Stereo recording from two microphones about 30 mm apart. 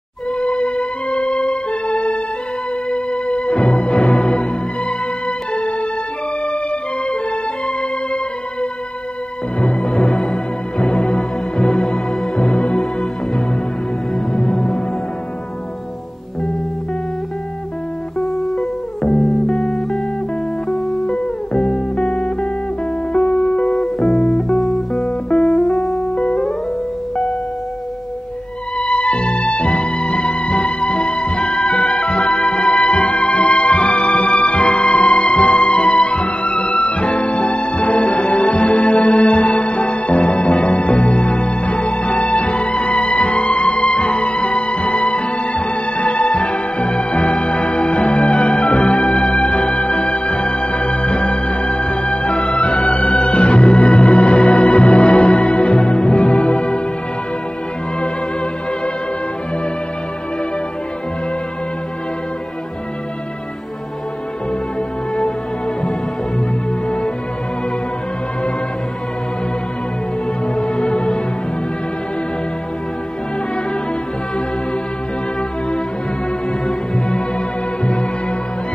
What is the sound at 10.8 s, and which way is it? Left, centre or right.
Music, left.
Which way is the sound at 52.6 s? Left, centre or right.
Left.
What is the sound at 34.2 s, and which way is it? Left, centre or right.
Music, left.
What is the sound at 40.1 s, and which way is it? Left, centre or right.
Music, left.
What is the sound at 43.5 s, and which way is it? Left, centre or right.
Music, left.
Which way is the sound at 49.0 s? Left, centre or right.
Left.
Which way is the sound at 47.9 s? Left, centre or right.
Left.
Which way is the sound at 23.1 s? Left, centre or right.
Left.